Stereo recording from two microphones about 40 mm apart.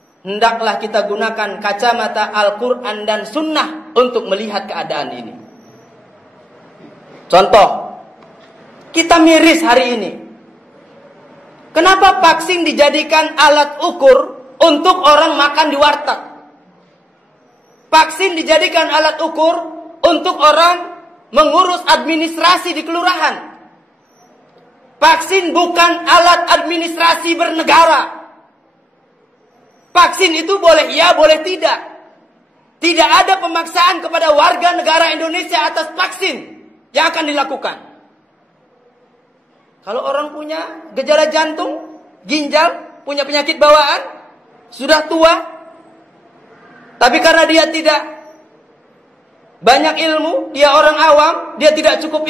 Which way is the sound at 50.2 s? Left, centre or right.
Centre.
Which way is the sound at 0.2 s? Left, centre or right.
Right.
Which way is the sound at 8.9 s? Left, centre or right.
Right.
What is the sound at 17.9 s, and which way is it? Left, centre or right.
A woman's voice, right.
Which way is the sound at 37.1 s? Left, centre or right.
Right.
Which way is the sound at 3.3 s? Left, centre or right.
Right.